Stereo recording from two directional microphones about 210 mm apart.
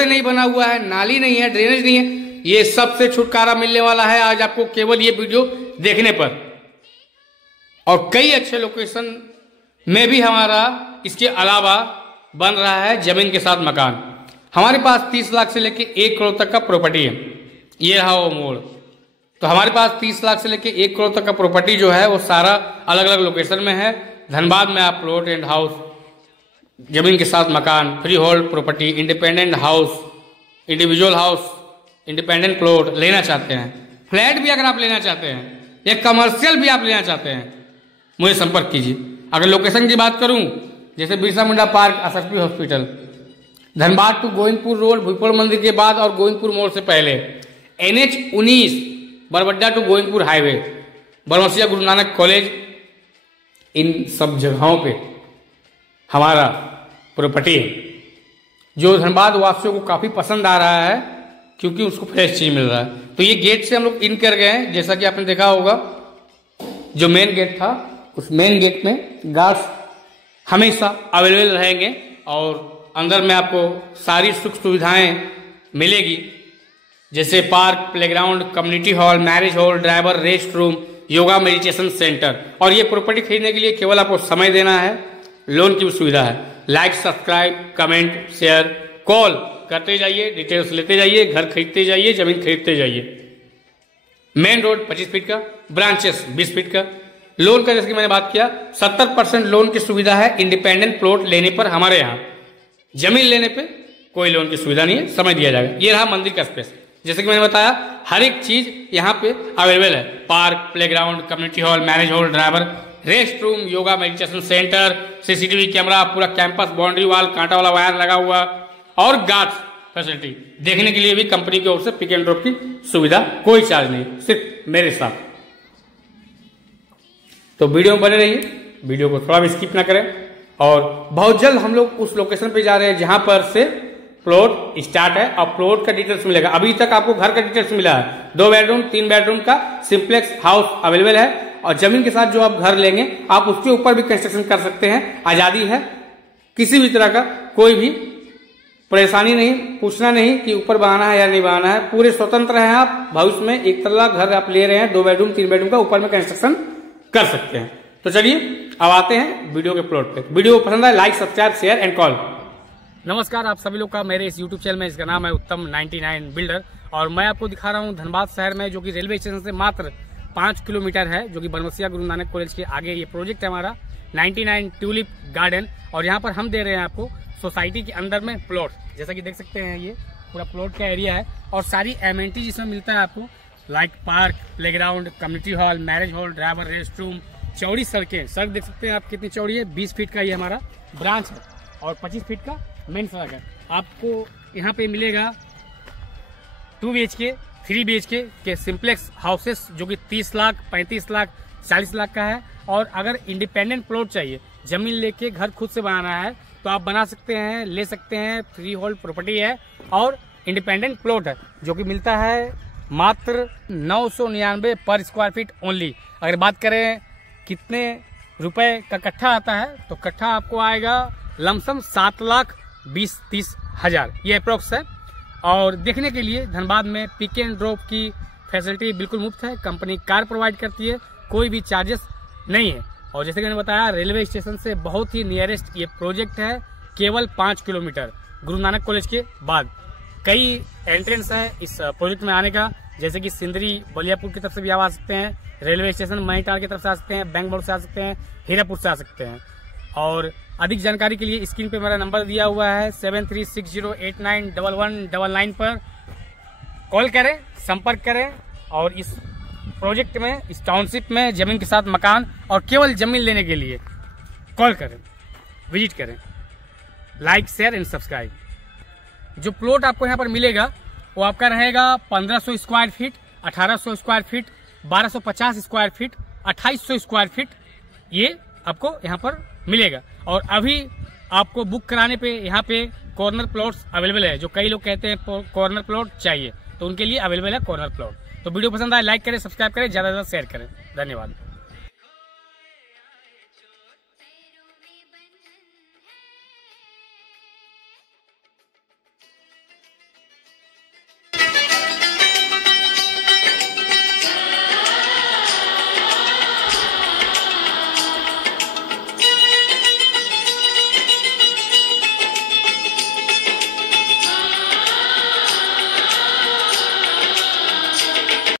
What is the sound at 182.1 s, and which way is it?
Speech, 55° right (ahead or behind).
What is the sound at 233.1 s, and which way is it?
Speech, 10° right (ahead or behind).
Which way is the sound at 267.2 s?
5° right (ahead or behind).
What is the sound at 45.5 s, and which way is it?
A man's voice, 10° right (ahead or behind).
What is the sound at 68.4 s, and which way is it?
A man's voice, 20° right (ahead or behind).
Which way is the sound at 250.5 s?
10° right (ahead or behind).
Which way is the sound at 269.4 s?
5° right (ahead or behind).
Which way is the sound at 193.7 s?
35° left (ahead or behind).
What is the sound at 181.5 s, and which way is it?
Speech, 35° right (ahead or behind).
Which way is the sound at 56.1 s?
5° right (ahead or behind).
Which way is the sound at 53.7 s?
10° right (ahead or behind).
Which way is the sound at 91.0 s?
5° right (ahead or behind).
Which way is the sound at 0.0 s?
Centre (ahead or behind).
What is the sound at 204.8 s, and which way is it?
Speech, 10° right (ahead or behind).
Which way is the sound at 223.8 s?
Centre (ahead or behind).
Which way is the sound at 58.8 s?
10° right (ahead or behind).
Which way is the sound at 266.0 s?
10° right (ahead or behind).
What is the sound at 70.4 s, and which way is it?
A man's voice, 10° right (ahead or behind).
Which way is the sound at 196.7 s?
Centre (ahead or behind).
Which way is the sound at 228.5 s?
5° right (ahead or behind).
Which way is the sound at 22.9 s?
Centre (ahead or behind).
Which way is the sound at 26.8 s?
5° left (ahead or behind).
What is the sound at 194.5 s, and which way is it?
Speech, 45° left (ahead or behind).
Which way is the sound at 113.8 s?
Centre (ahead or behind).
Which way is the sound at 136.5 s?
Centre (ahead or behind).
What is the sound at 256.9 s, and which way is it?
Speech, 5° right (ahead or behind).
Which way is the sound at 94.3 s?
5° right (ahead or behind).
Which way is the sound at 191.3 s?
10° right (ahead or behind).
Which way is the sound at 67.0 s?
Centre (ahead or behind).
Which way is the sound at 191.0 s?
20° right (ahead or behind).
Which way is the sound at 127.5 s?
5° right (ahead or behind).